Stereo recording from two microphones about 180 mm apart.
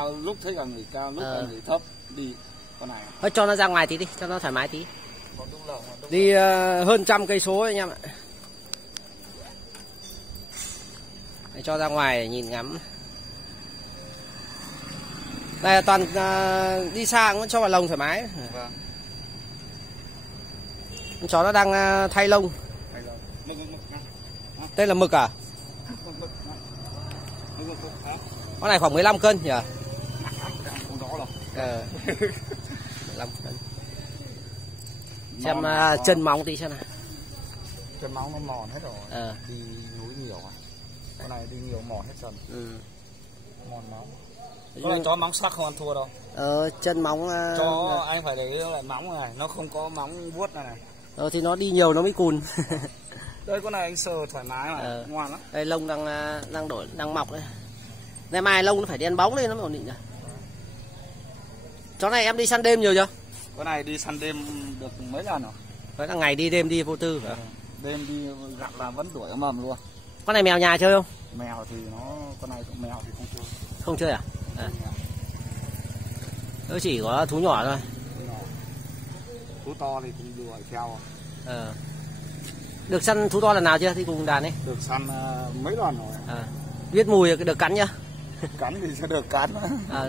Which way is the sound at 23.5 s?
50° right (ahead or behind).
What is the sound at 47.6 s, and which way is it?
Speech, 20° right (ahead or behind).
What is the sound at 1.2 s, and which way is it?
Speech, 10° right (ahead or behind).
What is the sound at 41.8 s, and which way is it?
Speech, 15° right (ahead or behind).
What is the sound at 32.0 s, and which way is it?
Speech, 10° left (ahead or behind).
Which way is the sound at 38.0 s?
30° right (ahead or behind).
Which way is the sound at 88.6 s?
20° right (ahead or behind).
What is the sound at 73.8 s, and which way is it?
Snake, centre (ahead or behind).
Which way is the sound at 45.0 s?
25° right (ahead or behind).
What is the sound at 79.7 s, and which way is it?
Speech, 10° right (ahead or behind).